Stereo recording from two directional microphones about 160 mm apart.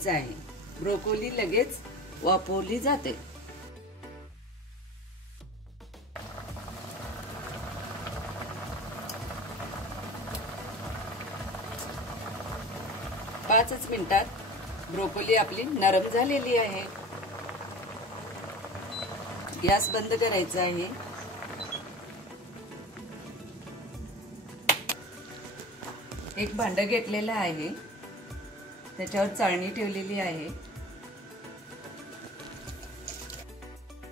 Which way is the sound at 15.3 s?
55° left (ahead or behind).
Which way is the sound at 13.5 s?
55° left (ahead or behind).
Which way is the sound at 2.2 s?
65° left (ahead or behind).